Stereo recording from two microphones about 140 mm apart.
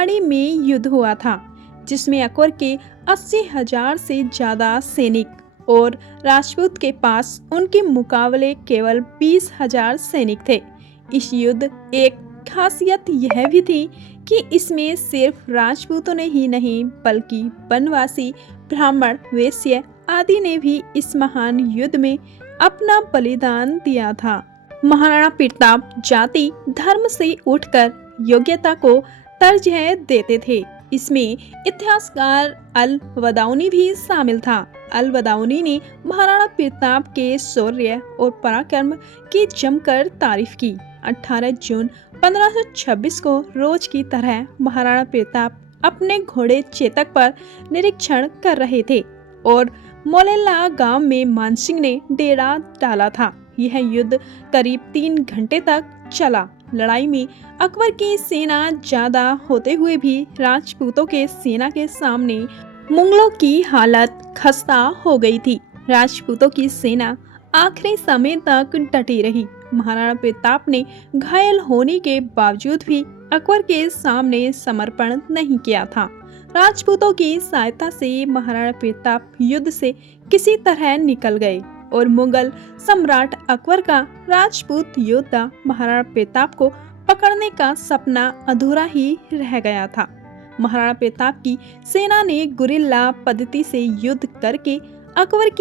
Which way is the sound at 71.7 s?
50° right (ahead or behind).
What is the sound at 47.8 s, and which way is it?
Speech, 55° right (ahead or behind).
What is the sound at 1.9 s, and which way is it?
A woman's voice, 50° right (ahead or behind).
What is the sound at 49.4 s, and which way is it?
Speech, 55° right (ahead or behind).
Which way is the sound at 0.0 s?
60° right (ahead or behind).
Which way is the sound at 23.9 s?
60° right (ahead or behind).